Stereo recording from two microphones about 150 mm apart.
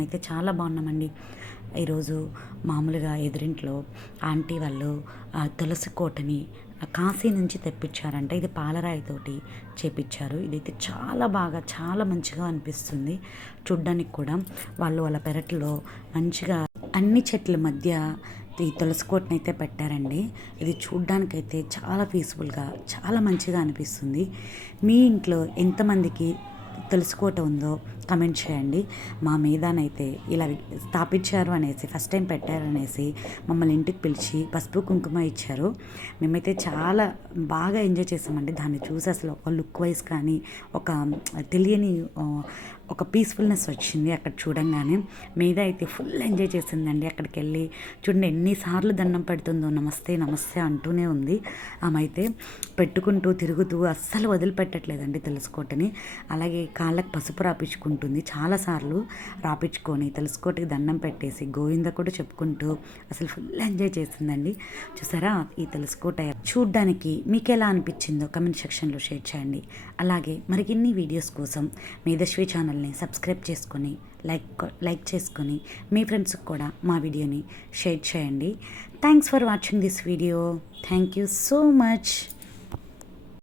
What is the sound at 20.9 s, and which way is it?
A woman's voice, 20° left (ahead or behind).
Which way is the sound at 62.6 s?
15° left (ahead or behind).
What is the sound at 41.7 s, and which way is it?
A woman's voice, 15° left (ahead or behind).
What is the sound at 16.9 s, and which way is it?
A woman's voice, 25° left (ahead or behind).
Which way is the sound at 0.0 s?
15° left (ahead or behind).